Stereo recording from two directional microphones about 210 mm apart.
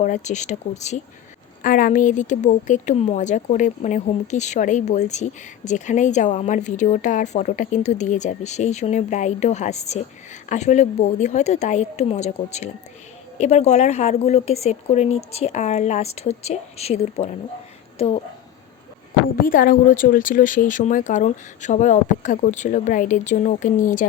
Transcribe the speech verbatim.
করার চেষ্টা করছি। আর আমি এদিকে বউকে একটু মজা করে মানে হুমকির স্বরেই বলছি, যেখানেই যাও আমার ভিডিওটা আর ফটোটা কিন্তু দিয়ে যাবে। সেই শুনে ব্রাইডও হাসছে। আসলে বৌদি হয়তো তাই একটু মজা করছিলাম। এবার গলার হারগুলোকে সেট করে নিচ্ছি আর লাস্ট হচ্ছে সিঁদুর পরানো। তো খুবই তাড়াহুড়ো চলছিল সেই সময়, কারণ সবাই অপেক্ষা করছিল ব্রাইডের জন্য, ওকে নিয়ে যাবে।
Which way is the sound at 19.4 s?
40° left (ahead or behind).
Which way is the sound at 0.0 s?
35° left (ahead or behind).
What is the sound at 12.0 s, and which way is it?
A woman's voice, 30° left (ahead or behind).